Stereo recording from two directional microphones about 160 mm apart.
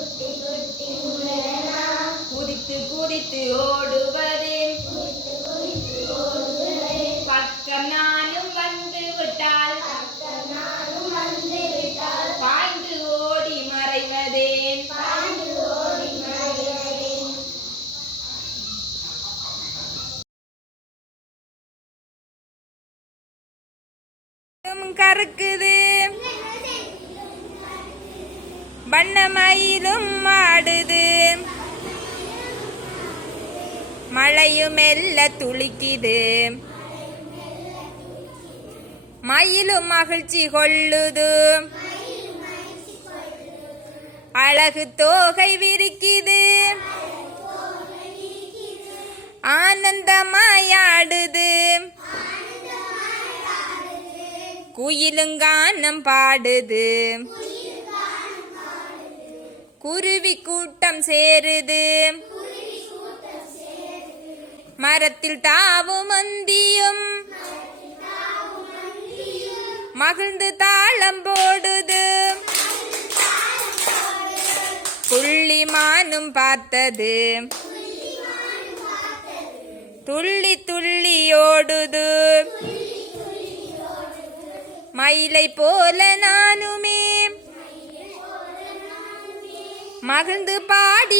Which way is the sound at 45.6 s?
15° right (ahead or behind).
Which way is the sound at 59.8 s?
20° right (ahead or behind).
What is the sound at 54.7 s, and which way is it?
Music, 30° right (ahead or behind).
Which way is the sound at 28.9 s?
10° right (ahead or behind).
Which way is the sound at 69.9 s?
20° right (ahead or behind).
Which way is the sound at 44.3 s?
15° right (ahead or behind).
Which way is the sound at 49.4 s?
20° right (ahead or behind).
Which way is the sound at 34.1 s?
15° right (ahead or behind).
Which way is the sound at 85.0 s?
15° right (ahead or behind).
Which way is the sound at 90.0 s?
15° right (ahead or behind).